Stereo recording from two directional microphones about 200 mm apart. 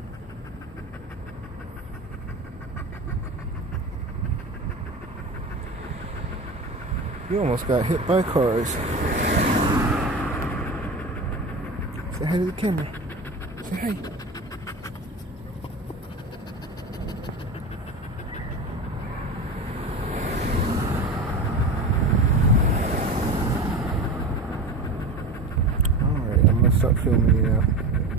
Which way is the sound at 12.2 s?
25° right (ahead or behind).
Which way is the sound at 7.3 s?
30° right (ahead or behind).